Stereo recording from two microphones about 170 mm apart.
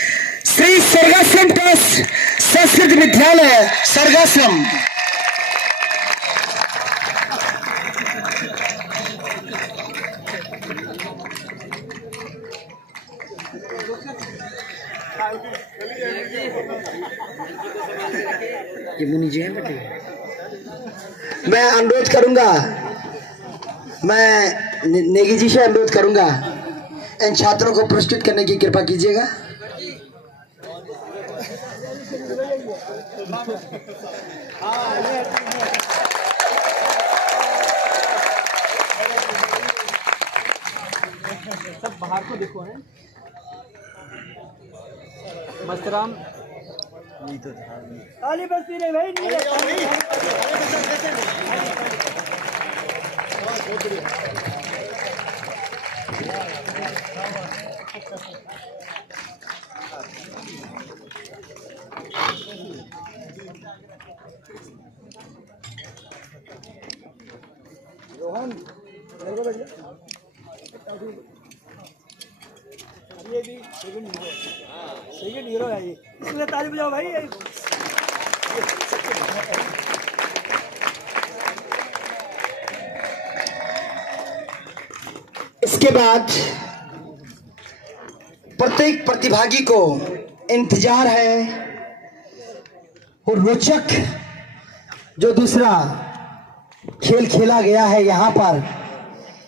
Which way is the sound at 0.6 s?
65° left (ahead or behind).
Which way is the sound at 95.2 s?
85° left.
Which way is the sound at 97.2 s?
60° right (ahead or behind).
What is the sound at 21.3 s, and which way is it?
A man's voice, 90° left.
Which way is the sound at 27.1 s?
65° left (ahead or behind).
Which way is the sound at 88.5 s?
90° left.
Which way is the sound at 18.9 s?
90° left.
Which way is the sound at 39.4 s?
30° right (ahead or behind).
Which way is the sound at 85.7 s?
90° left.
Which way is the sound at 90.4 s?
85° left.